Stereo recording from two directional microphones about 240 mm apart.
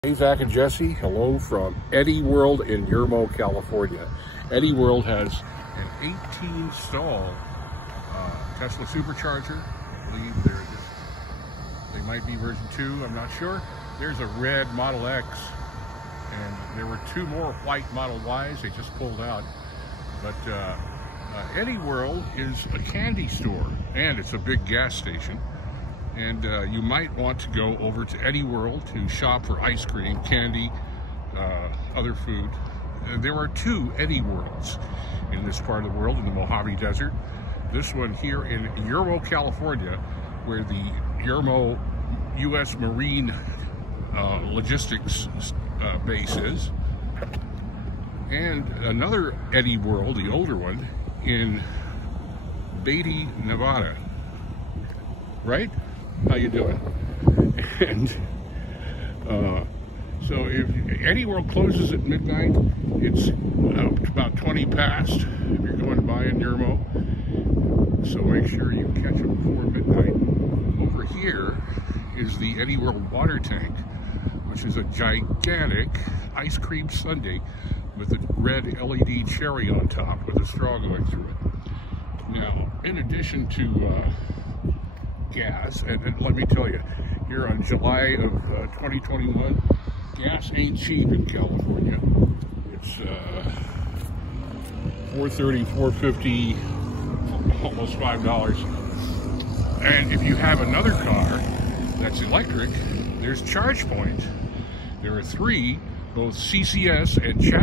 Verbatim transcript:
Hey Zach and Jesse, hello from Eddie World in Yermo, California. Eddie World has an eighteen stall uh, Tesla supercharger. I believe they're just, they might be version two, I'm not sure. There's a red Model X, and there were two more white Model Ys they just pulled out. But uh, uh, Eddie World is a candy store, and it's a big gas station. And uh, you might want to go over to Eddie World to shop for ice cream, candy, uh, other food. Uh, there are two Eddie Worlds in this part of the world, in the Mojave Desert. This one here in Yermo, California, where the Yermo U S Marine uh, Logistics uh, base is. And another Eddie World, the older one, in Beatty, Nevada. Right? How you doing? And uh, so if Eddie World closes at midnight, it's uh, about twenty past if you're going by in Yermo. So make sure you catch them before midnight. Over here is the Eddie World water tank, which is a gigantic ice cream sundae with a red L E D cherry on top with a straw going through it. Now, in addition to uh, gas, and, and let me tell you, here on July of uh, twenty twenty-one, gas ain't cheap in California. It's uh, four thirty, four fifty, almost five dollars. And if you have another car that's electric, there's ChargePoint. There are three, both C C S and Chat.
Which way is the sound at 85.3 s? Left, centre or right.
Centre.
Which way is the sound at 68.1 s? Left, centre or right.
Centre.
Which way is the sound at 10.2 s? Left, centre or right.
Centre.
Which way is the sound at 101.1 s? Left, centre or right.
Left.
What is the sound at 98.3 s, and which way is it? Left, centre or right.
Vehicle, centre.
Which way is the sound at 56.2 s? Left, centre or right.
Centre.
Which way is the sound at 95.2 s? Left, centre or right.
Centre.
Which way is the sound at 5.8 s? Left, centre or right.
Centre.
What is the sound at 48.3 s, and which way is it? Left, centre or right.
Speech, centre.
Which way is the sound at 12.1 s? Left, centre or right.
Centre.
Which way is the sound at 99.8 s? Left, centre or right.
Centre.